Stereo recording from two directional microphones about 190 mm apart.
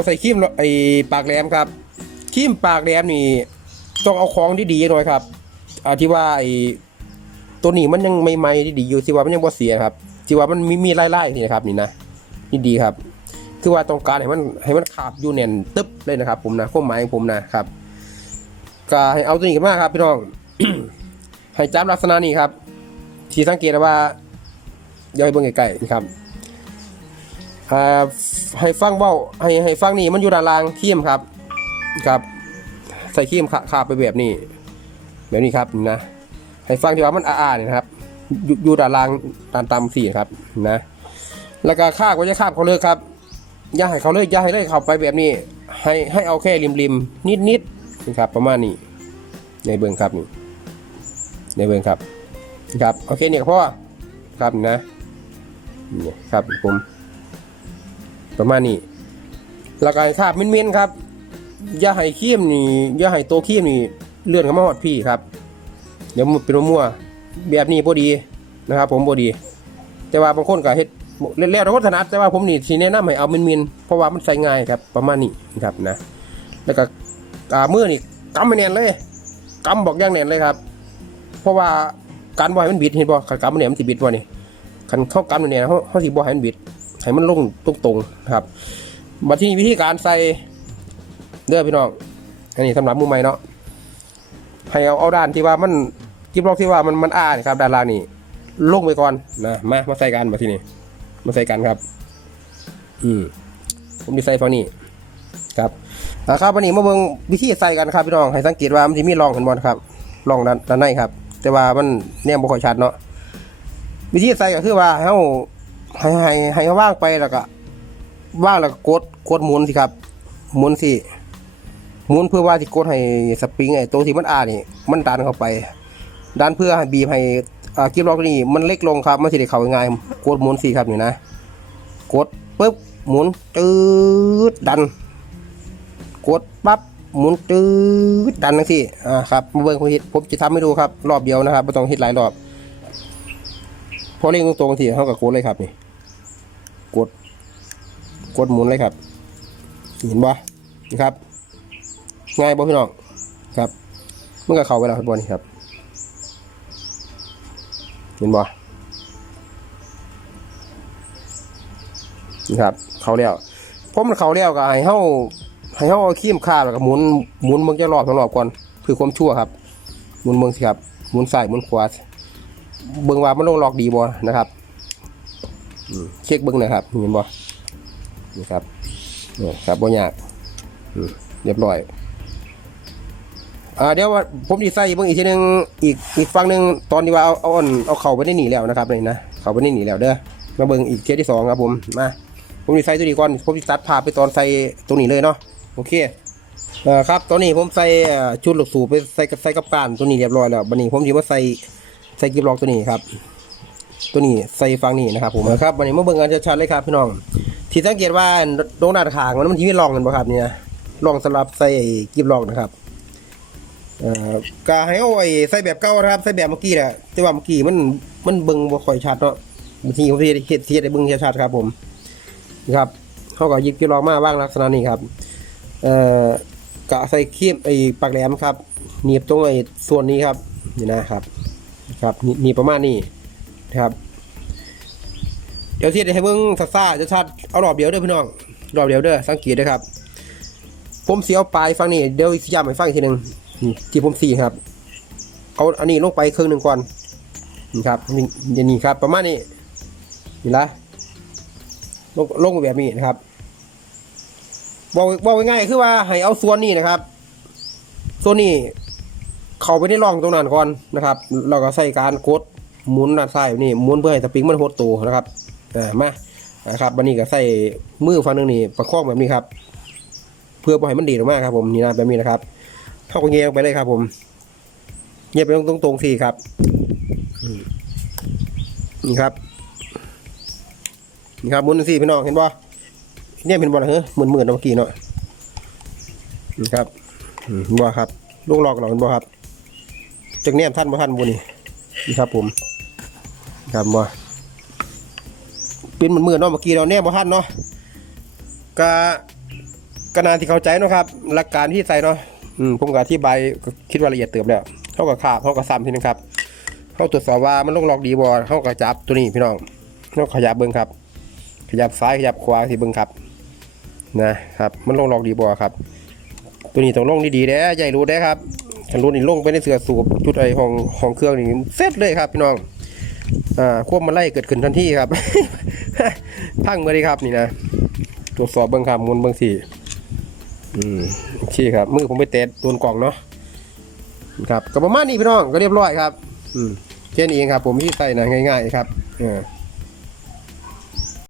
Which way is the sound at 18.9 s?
25° right (ahead or behind).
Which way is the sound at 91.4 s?
25° right (ahead or behind).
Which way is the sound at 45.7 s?
25° right (ahead or behind).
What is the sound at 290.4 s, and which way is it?
Speech, 40° right (ahead or behind).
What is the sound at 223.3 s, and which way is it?
Speech, 25° right (ahead or behind).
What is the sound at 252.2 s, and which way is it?
Speech, 30° right (ahead or behind).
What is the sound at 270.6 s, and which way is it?
Speech, 30° right (ahead or behind).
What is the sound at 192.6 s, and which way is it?
Speech, 35° right (ahead or behind).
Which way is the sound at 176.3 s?
25° right (ahead or behind).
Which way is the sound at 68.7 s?
20° right (ahead or behind).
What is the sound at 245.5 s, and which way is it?
Speech, 25° right (ahead or behind).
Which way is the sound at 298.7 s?
45° right (ahead or behind).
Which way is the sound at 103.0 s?
30° right (ahead or behind).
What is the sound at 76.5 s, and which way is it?
Music, 25° right (ahead or behind).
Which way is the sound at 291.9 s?
Centre (ahead or behind).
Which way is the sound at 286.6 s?
45° right (ahead or behind).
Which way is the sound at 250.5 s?
25° right (ahead or behind).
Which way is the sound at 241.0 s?
25° right (ahead or behind).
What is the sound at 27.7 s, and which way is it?
A man's voice, 25° right (ahead or behind).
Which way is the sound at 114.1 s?
15° right (ahead or behind).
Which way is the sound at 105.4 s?
25° right (ahead or behind).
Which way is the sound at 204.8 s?
30° right (ahead or behind).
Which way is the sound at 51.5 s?
30° right (ahead or behind).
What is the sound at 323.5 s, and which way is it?
Speech, 55° right (ahead or behind).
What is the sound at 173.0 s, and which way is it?
Speech, 20° right (ahead or behind).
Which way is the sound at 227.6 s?
30° right (ahead or behind).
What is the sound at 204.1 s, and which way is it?
Speech, 25° right (ahead or behind).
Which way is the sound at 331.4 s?
45° right (ahead or behind).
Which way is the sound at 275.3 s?
40° right (ahead or behind).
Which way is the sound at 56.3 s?
25° right (ahead or behind).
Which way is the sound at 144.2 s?
25° right (ahead or behind).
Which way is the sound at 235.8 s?
35° right (ahead or behind).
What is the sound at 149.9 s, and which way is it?
Speech, 35° right (ahead or behind).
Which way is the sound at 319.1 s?
35° right (ahead or behind).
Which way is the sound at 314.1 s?
55° right (ahead or behind).